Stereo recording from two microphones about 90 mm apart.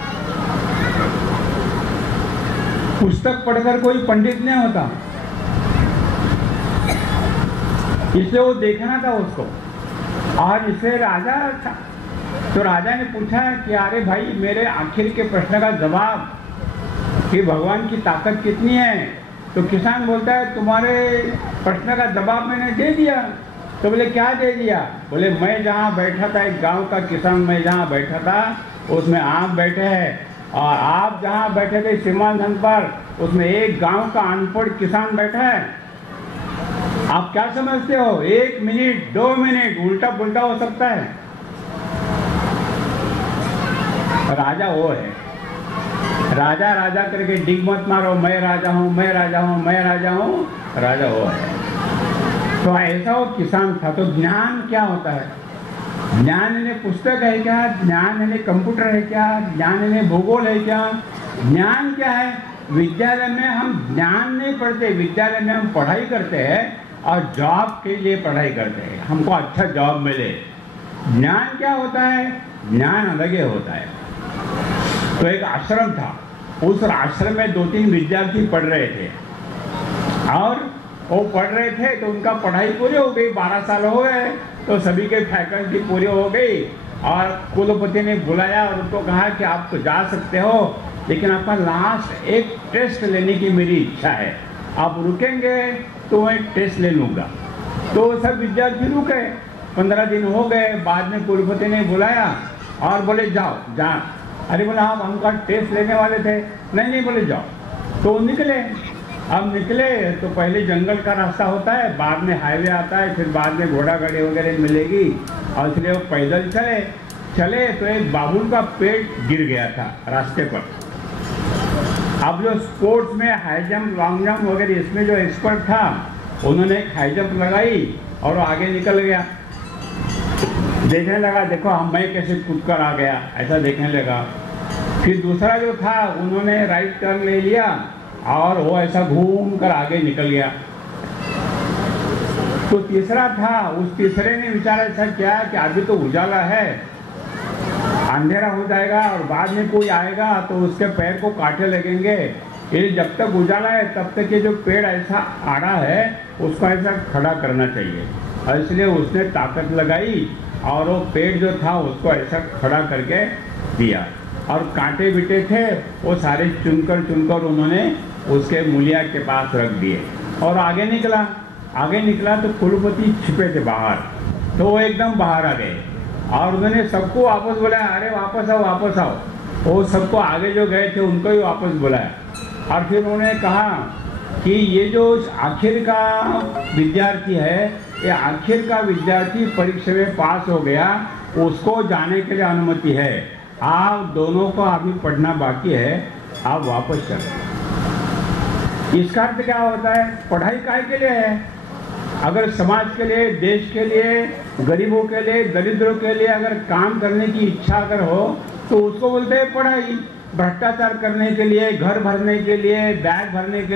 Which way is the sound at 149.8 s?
40° left (ahead or behind).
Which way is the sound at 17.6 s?
45° left (ahead or behind).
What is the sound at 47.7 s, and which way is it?
A man's voice, 40° left (ahead or behind).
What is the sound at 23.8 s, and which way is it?
A man's voice, 40° left (ahead or behind).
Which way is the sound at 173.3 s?
45° left (ahead or behind).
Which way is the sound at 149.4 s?
15° left (ahead or behind).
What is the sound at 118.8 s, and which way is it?
A man's voice, 35° left (ahead or behind).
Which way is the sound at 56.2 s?
35° left (ahead or behind).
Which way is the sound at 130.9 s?
45° left (ahead or behind).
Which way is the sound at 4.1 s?
35° left (ahead or behind).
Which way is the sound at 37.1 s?
35° left (ahead or behind).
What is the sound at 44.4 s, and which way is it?
A man's voice, 40° left (ahead or behind).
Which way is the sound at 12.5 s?
35° left (ahead or behind).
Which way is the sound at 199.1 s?
35° left (ahead or behind).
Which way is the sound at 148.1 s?
45° left (ahead or behind).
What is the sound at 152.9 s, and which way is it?
A man's voice, 45° left (ahead or behind).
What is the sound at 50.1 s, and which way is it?
Speech, 25° left (ahead or behind).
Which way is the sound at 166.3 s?
40° left (ahead or behind).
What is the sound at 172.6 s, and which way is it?
Speech, 30° left (ahead or behind).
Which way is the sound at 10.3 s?
40° left (ahead or behind).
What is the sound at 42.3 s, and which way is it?
Vehicle, 10° right (ahead or behind).